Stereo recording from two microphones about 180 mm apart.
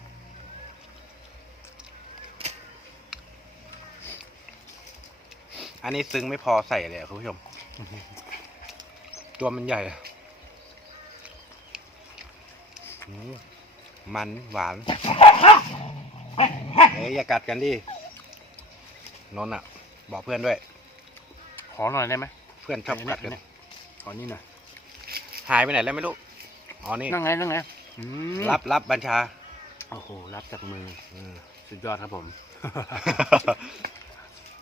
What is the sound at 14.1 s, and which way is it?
Speech, centre (ahead or behind).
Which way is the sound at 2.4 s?
30° right (ahead or behind).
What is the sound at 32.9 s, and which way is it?
Speech, 5° right (ahead or behind).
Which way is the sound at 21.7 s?
15° left (ahead or behind).